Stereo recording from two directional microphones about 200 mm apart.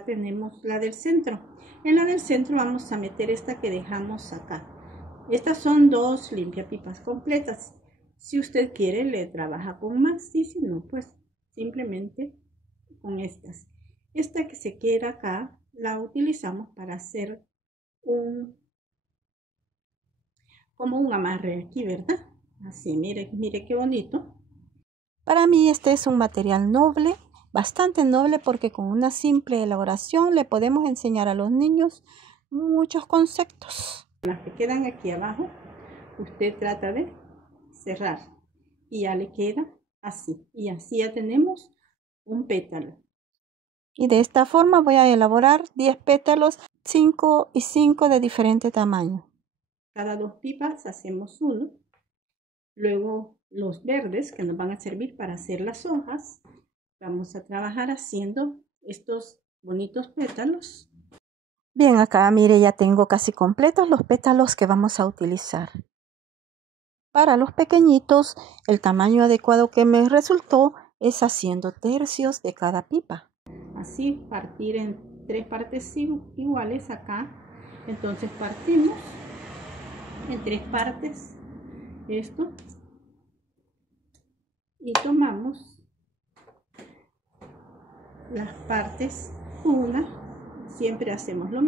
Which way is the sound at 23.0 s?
40° right (ahead or behind).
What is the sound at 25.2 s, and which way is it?
Speech, 25° right (ahead or behind).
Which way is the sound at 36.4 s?
40° right (ahead or behind).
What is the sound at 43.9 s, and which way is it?
Speech, 25° right (ahead or behind).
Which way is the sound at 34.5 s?
40° right (ahead or behind).